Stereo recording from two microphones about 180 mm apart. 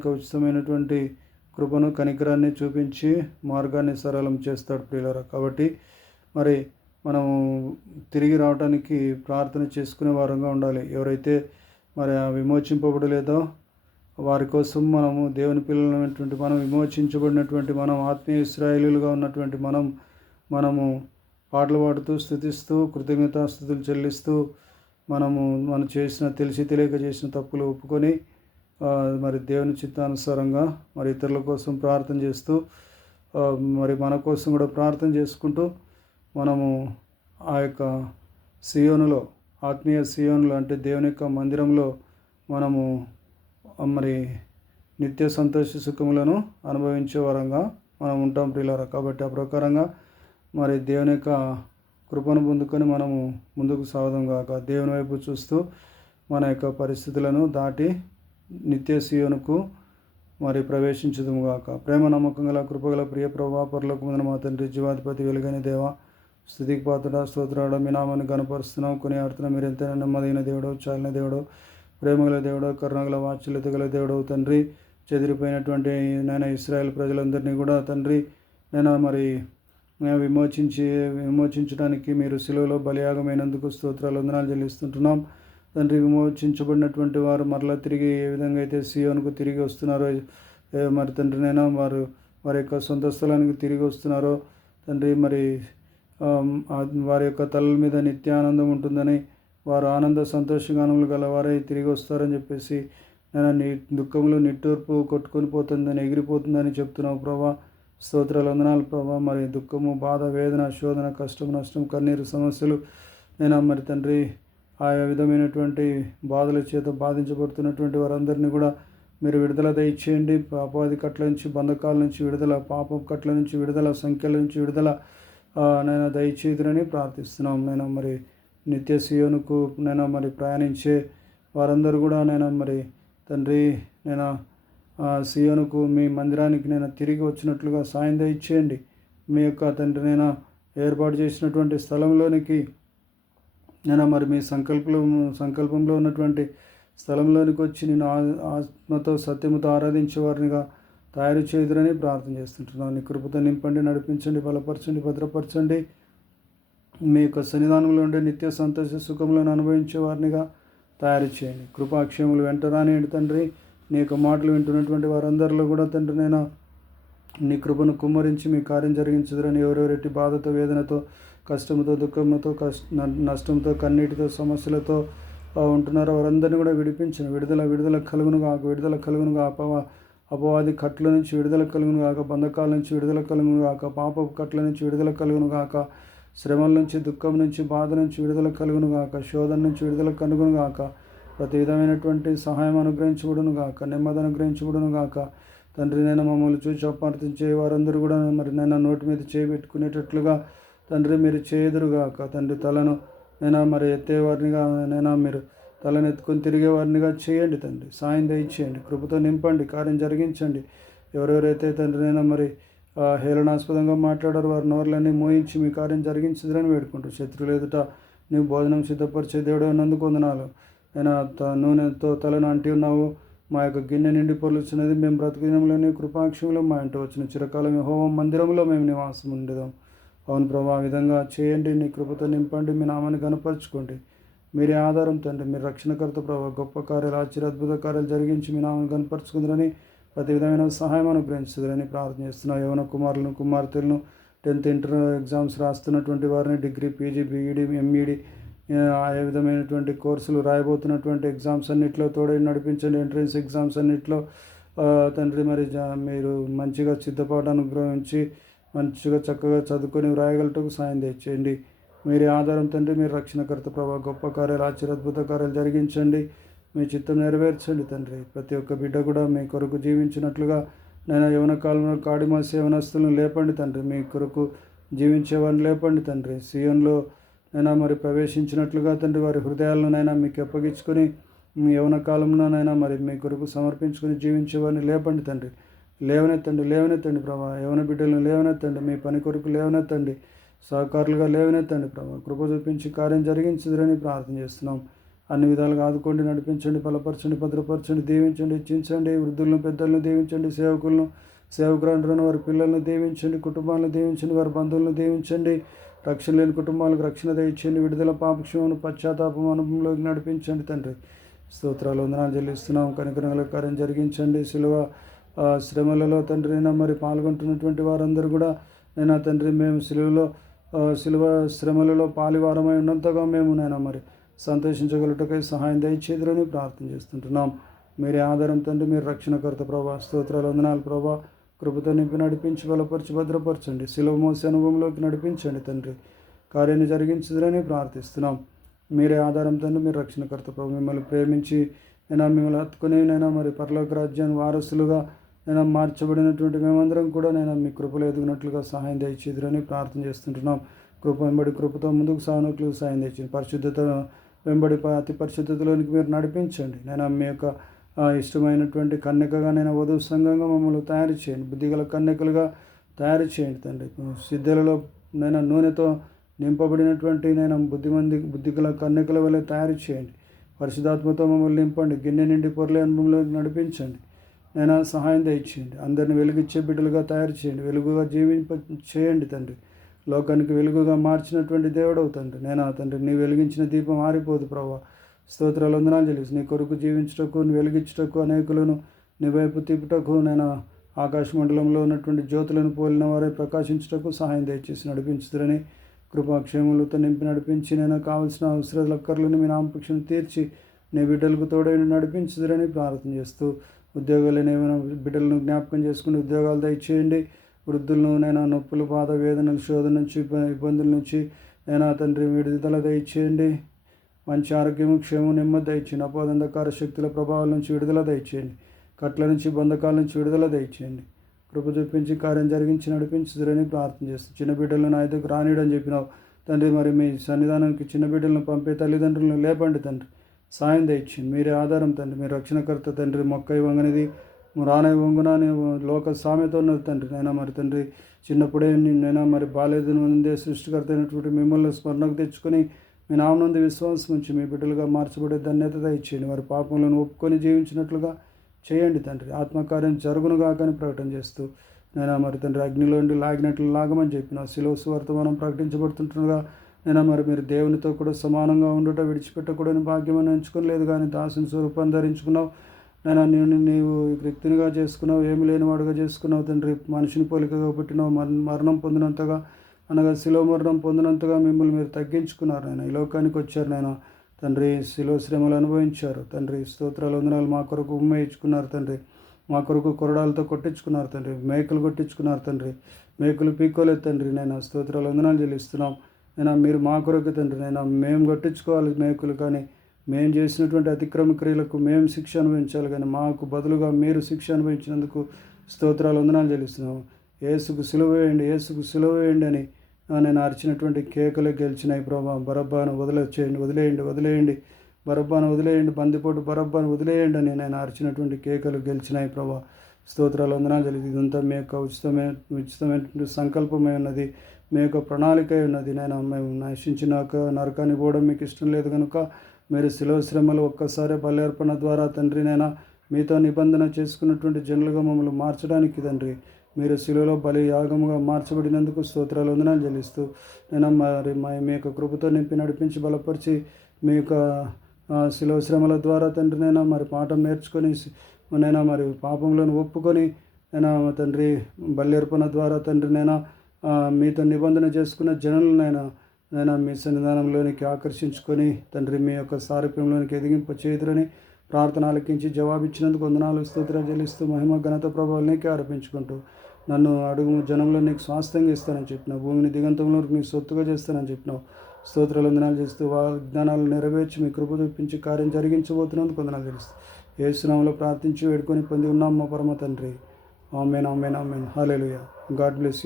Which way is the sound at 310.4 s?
15° right (ahead or behind).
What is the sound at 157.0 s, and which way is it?
Speech, 15° right (ahead or behind).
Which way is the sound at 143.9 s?
15° right (ahead or behind).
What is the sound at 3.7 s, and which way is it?
Speech, 20° right (ahead or behind).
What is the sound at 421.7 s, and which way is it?
Speech, 10° right (ahead or behind).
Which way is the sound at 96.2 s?
15° right (ahead or behind).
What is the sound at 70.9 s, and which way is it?
Speech, 20° right (ahead or behind).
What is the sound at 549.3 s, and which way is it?
Speech, 15° right (ahead or behind).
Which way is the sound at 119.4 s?
10° right (ahead or behind).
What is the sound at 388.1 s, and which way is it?
A man's voice, 25° right (ahead or behind).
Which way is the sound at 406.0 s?
15° right (ahead or behind).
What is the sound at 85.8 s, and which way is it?
Speech, 15° right (ahead or behind).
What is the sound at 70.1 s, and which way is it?
Speech, 5° right (ahead or behind).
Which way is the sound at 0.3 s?
10° right (ahead or behind).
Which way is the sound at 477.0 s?
15° right (ahead or behind).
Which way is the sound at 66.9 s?
20° right (ahead or behind).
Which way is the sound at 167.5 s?
15° right (ahead or behind).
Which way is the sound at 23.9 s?
10° right (ahead or behind).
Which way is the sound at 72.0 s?
10° right (ahead or behind).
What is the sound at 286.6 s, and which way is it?
Speech, 15° right (ahead or behind).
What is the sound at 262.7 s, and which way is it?
A man's voice, 15° right (ahead or behind).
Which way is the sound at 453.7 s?
15° right (ahead or behind).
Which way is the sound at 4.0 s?
5° right (ahead or behind).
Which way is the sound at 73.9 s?
20° right (ahead or behind).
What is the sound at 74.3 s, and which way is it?
A man's voice, 10° right (ahead or behind).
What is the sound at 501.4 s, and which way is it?
A man's voice, 15° right (ahead or behind).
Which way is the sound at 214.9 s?
15° right (ahead or behind).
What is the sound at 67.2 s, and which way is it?
Speech, 10° right (ahead or behind).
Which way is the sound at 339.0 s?
15° right (ahead or behind).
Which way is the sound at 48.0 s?
15° right (ahead or behind).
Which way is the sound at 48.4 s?
5° right (ahead or behind).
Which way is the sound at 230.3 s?
15° right (ahead or behind).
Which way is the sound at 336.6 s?
15° right (ahead or behind).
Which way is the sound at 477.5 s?
15° right (ahead or behind).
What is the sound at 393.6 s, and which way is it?
A man's voice, 10° right (ahead or behind).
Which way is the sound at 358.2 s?
15° right (ahead or behind).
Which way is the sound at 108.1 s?
10° right (ahead or behind).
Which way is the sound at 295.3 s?
15° right (ahead or behind).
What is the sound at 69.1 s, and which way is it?
A man's voice, 5° right (ahead or behind).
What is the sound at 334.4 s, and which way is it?
Speech, 20° right (ahead or behind).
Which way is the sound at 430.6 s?
15° right (ahead or behind).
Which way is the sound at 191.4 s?
15° right (ahead or behind).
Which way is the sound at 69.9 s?
20° right (ahead or behind).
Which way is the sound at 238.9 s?
15° right (ahead or behind).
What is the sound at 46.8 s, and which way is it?
Speech, 5° right (ahead or behind).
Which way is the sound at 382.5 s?
20° right (ahead or behind).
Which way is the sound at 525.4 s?
15° right (ahead or behind).